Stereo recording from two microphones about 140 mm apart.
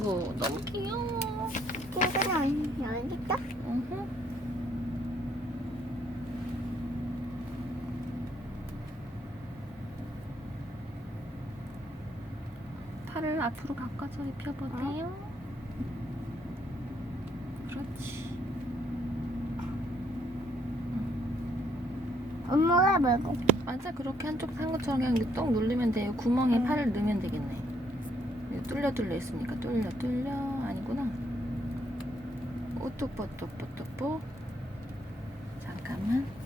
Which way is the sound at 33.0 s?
20° right (ahead or behind).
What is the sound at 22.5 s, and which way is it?
Speech, 25° right (ahead or behind).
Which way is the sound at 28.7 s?
15° right (ahead or behind).